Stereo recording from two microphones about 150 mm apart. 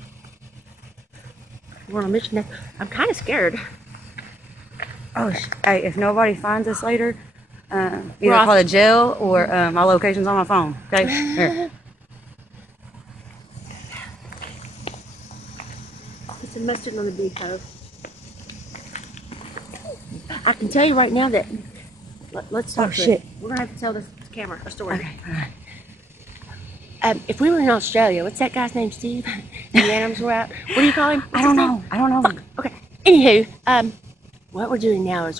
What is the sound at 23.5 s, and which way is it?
Speech, 20° left (ahead or behind).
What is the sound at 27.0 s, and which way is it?
Speech, 15° right (ahead or behind).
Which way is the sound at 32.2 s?
10° right (ahead or behind).